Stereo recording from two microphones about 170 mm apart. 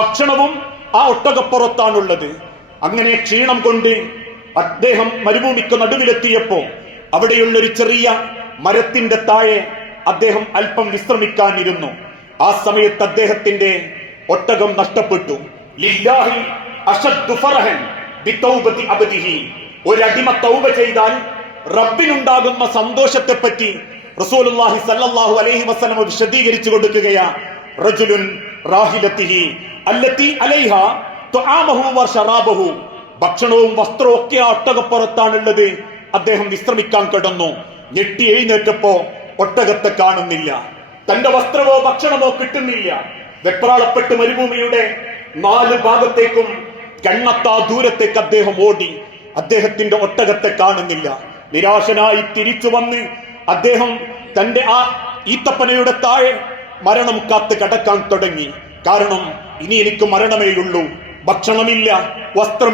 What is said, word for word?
ഭക്ഷണവും ആ ഒട്ടകപ്പുറത്താണുള്ളത്. അങ്ങനെ ക്ഷീണം കൊണ്ട് അദ്ദേഹം മരുഭൂമിക്ക് നടുവിലെത്തിയപ്പോ അവിടെയുള്ളൊരു ചെറിയ മരത്തിന്റെ താഴെ അദ്ദേഹം അല്പം വിശ്രമിക്കാനിരുന്നു. ആ സമയത്ത് അദ്ദേഹത്തിന്റെ ഒട്ടകം നഷ്ടപ്പെട്ടു. ലില്ലാഹി അശദ്ദു ഫറഹൻ ബിതൗബതി അബ്ദിഹി. ഒരടിമ തൗബ ചെയ്താൽ റബ്ബിനുണ്ടാകുന്ന സന്തോഷത്തെ പറ്റി റസൂലുള്ളാഹി സല്ലല്ലാഹു അലൈഹി വസല്ലം വിശദീകരിച്ചു കൊടുക്കുകയാ. റജുലുൻ റാഹിലതിഹി അല്ലതി അലൈഹാ തുആമഹു വശറാബഹു. ഭക്ഷണവും വസ്ത്രവും ഒക്കെ ആ ഒട്ടകപ്പുറത്താണുള്ളത്. അദ്ദേഹം വിശ്രമിക്കാൻ കിടന്നു. ഞെട്ടി എഴുന്നേറ്റപ്പോ ഒട്ടകത്തെ കാണുന്നില്ല. തന്റെ വസ്ത്രമോ ഭക്ഷണമോ കിട്ടുന്നില്ല. വെപ്രാളപ്പെട്ട് മരുഭൂമിയുടെ നാല് ഭാഗത്തേക്കും കണ്ണെത്താ ദൂരത്തേക്ക് അദ്ദേഹം ഓടി. അദ്ദേഹത്തിന്റെ ഒട്ടകത്തെ കാണുന്നില്ല. നിരാശനായി തിരിച്ചു വന്ന് അദ്ദേഹം തന്റെ ആ ഈത്തപ്പനയുടെ താഴെ മരണം കാത്ത് കടക്കാൻ തുടങ്ങി. കാരണം ഇനി എനിക്ക് മരണമേയുള്ളൂ. ഭക്ഷണമില്ല, വസ്ത്രം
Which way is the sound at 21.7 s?
30° right (ahead or behind).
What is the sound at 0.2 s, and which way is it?
A man's voice, 30° right (ahead or behind).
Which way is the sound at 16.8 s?
25° right (ahead or behind).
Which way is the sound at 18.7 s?
20° right (ahead or behind).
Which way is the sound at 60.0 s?
40° right (ahead or behind).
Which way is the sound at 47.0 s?
30° right (ahead or behind).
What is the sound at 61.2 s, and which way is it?
A man's voice, 25° right (ahead or behind).